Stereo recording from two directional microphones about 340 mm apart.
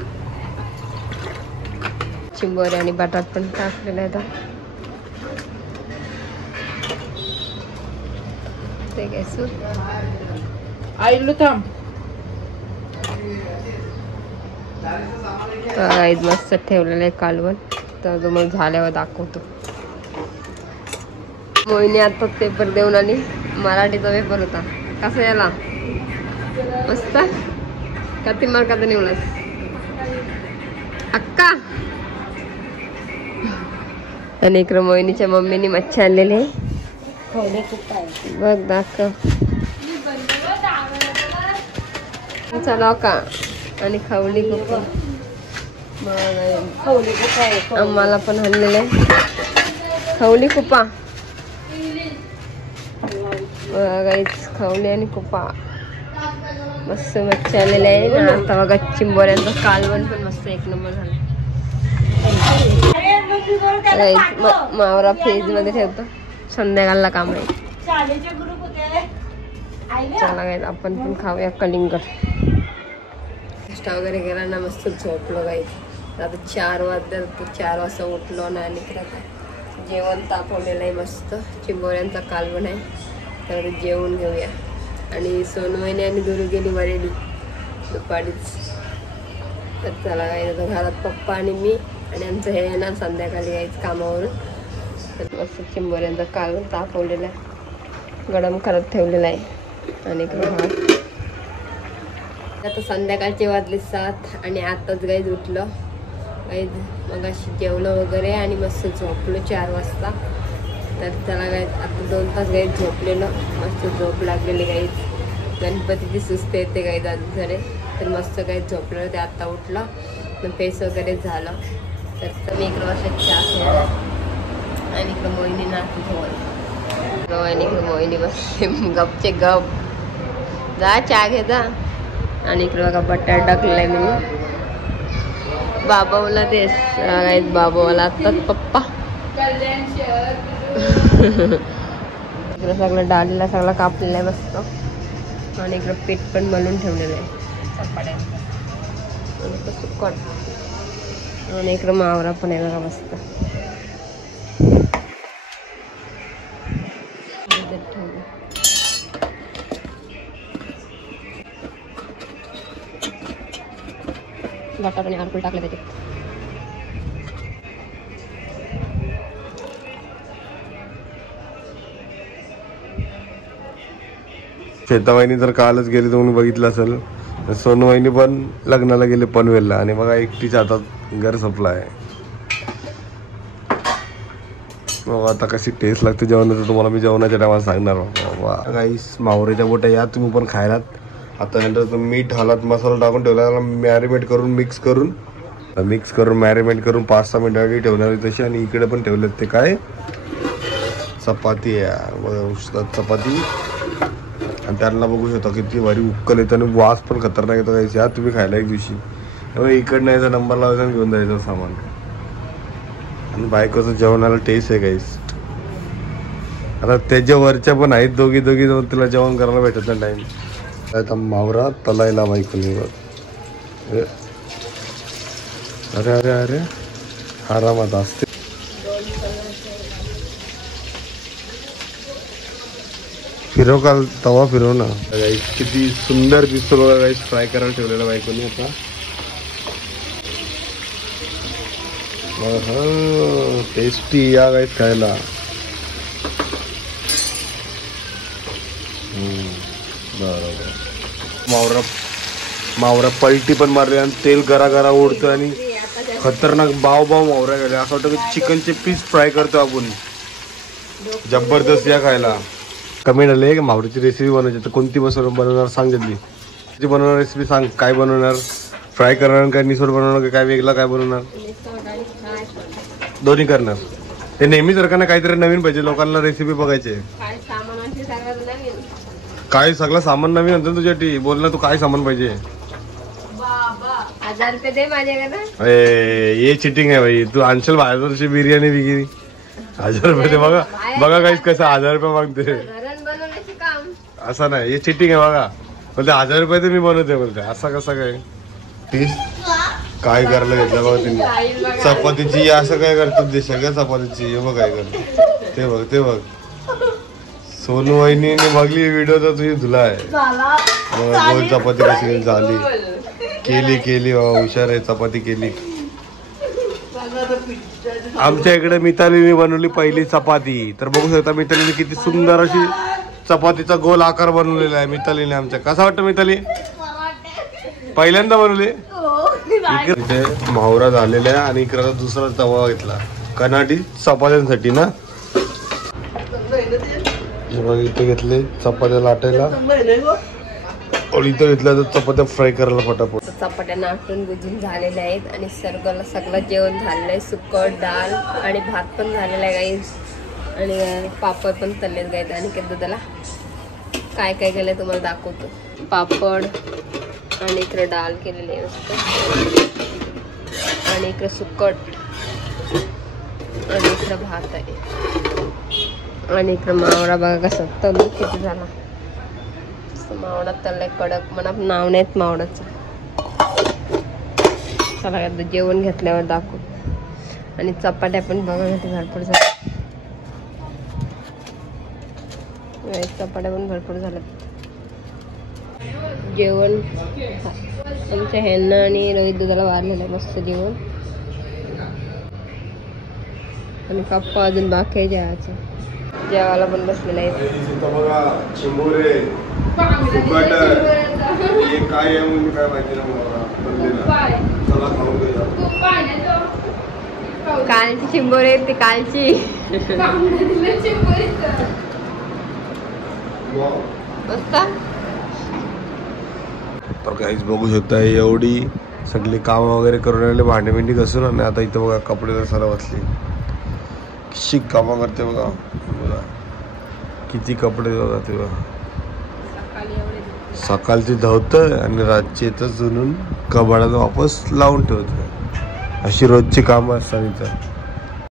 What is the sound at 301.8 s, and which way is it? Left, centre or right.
A man's voice, centre.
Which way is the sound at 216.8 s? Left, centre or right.
Centre.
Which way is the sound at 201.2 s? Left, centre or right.
Centre.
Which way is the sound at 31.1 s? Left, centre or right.
Centre.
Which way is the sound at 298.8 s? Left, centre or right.
Centre.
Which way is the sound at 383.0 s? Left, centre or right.
Centre.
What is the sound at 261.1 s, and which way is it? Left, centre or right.
A man's voice, centre.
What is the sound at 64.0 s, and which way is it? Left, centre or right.
Speech, centre.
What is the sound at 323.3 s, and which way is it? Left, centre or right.
Speech, centre.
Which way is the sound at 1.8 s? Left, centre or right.
Centre.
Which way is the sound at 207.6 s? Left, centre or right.
Centre.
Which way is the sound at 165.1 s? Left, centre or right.
Centre.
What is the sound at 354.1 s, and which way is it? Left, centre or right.
A woman's voice, centre.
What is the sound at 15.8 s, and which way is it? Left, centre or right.
Speech, centre.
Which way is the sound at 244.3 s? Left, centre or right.
Centre.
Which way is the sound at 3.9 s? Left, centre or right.
Centre.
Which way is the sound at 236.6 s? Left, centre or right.
Centre.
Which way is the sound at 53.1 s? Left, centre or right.
Centre.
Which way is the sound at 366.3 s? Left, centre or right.
Centre.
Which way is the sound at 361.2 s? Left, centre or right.
Centre.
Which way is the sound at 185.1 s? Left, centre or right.
Centre.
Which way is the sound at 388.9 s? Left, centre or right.
Centre.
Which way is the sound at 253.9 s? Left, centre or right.
Centre.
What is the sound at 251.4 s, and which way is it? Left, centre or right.
Speech, centre.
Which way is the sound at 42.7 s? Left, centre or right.
Centre.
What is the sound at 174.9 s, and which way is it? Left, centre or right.
A man's voice, centre.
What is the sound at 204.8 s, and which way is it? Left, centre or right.
A man's voice, centre.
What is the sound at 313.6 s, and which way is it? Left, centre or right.
A man's voice, centre.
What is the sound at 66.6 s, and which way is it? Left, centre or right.
Speech, centre.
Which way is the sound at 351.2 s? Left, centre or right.
Centre.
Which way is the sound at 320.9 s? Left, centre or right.
Centre.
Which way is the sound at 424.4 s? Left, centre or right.
Centre.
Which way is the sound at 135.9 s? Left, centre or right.
Centre.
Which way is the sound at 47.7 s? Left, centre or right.
Centre.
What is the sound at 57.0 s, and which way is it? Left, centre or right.
Speech, centre.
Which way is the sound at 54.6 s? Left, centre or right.
Centre.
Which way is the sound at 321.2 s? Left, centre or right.
Centre.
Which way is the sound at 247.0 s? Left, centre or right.
Centre.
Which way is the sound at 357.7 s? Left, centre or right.
Centre.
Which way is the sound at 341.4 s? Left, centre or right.
Centre.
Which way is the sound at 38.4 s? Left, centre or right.
Centre.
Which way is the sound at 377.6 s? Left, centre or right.
Centre.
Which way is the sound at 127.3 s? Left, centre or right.
Centre.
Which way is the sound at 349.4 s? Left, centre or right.
Centre.